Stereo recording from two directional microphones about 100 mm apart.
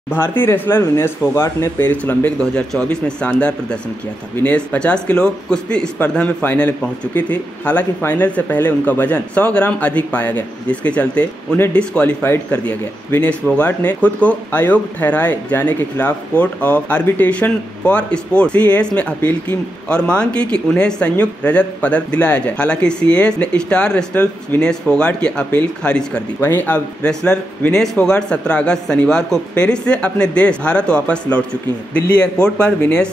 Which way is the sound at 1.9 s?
15° left (ahead or behind).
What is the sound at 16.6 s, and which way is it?
Speech, 15° left (ahead or behind).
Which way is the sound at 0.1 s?
20° left (ahead or behind).